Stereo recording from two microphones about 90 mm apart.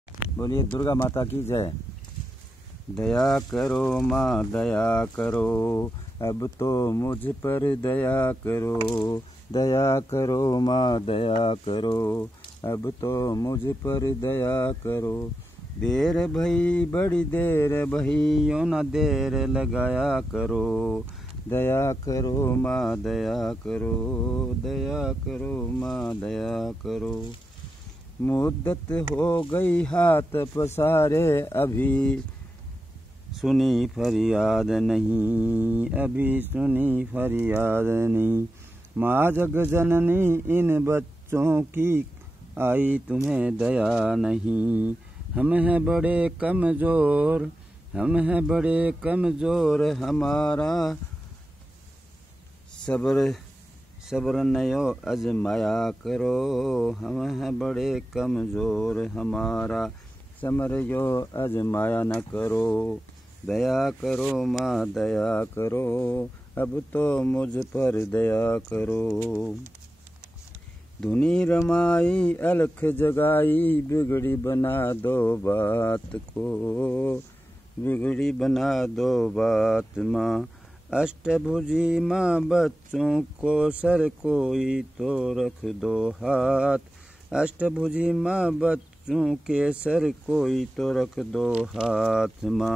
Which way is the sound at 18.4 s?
5° right (ahead or behind).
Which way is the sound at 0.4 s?
35° left (ahead or behind).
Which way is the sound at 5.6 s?
25° left (ahead or behind).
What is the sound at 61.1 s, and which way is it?
Speech, 30° left (ahead or behind).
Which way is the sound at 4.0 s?
10° left (ahead or behind).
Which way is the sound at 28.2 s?
30° left (ahead or behind).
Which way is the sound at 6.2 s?
40° left (ahead or behind).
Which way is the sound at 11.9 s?
35° left (ahead or behind).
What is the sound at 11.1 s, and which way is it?
Speech, 85° left.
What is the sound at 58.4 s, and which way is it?
Speech, 5° left (ahead or behind).